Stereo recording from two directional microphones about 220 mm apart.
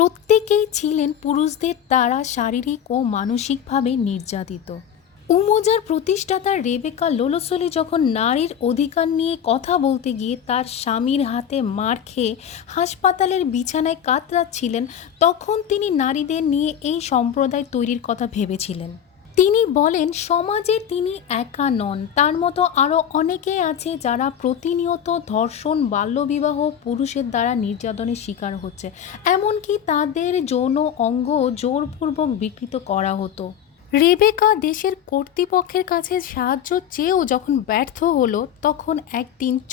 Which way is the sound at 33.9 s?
40° left (ahead or behind).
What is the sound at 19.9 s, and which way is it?
A woman's voice, 35° left (ahead or behind).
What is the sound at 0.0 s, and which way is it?
Speech, 30° left (ahead or behind).